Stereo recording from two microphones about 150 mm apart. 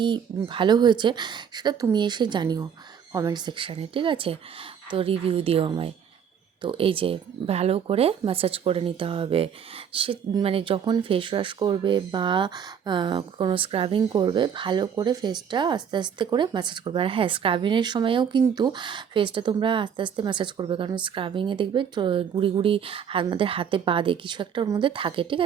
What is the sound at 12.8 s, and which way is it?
Speech, 30° right (ahead or behind).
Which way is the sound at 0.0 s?
30° right (ahead or behind).